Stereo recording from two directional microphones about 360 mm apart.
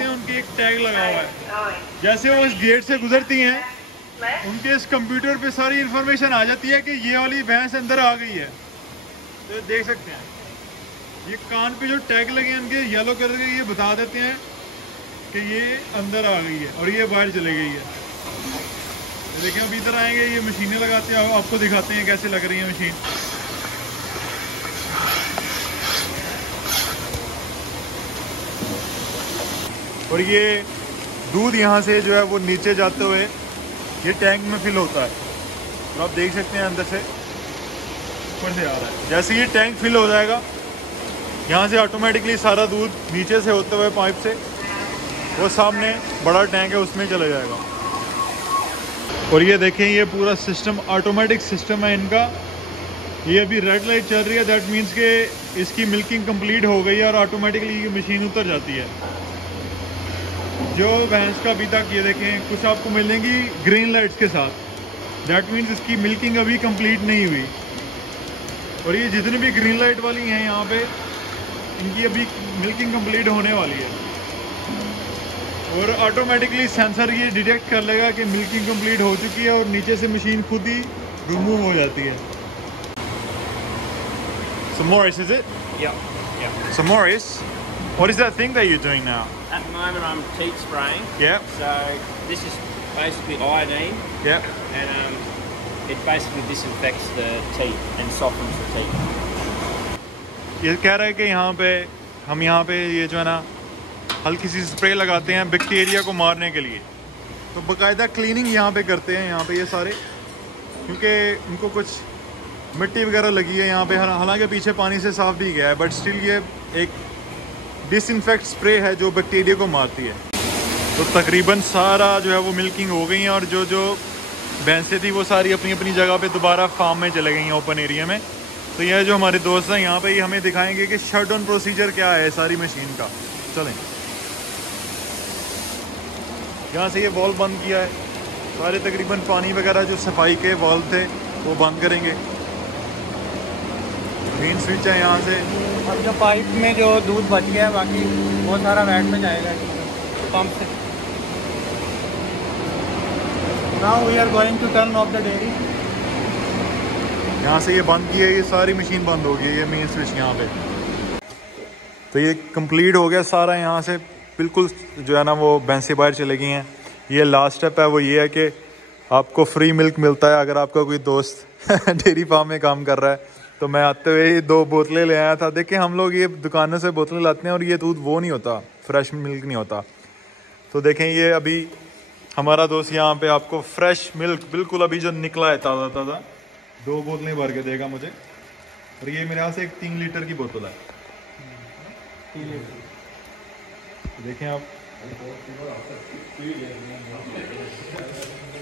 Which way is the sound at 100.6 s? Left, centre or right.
Centre.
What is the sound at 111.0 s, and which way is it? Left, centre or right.
Speech, right.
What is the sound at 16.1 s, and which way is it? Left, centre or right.
Speech, left.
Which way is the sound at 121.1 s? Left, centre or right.
Centre.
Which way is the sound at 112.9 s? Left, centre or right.
Centre.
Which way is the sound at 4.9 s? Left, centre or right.
Left.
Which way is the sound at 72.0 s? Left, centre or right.
Centre.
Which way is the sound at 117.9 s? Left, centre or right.
Right.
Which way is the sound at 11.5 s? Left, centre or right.
Left.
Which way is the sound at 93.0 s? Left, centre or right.
Right.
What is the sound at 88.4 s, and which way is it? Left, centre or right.
Speech, centre.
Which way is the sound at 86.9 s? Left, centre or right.
Centre.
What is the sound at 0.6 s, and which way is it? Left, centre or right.
Speech, left.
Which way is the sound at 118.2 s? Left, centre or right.
Centre.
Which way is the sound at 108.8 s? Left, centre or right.
Right.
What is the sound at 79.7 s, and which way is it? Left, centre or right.
Speech, centre.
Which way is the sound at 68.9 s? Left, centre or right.
Centre.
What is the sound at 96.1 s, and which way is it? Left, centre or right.
Speech, right.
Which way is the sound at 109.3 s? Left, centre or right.
Centre.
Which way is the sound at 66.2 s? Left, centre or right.
Centre.